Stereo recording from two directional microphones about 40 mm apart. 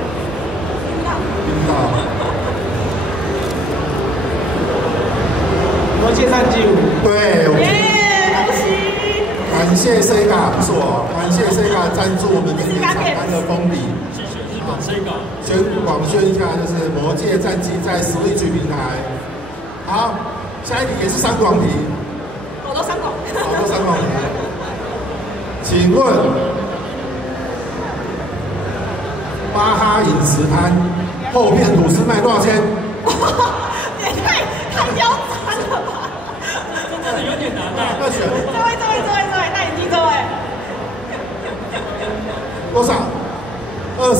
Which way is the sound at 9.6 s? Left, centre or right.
Right.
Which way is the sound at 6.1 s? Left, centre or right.
Right.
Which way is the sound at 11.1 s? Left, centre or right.
Right.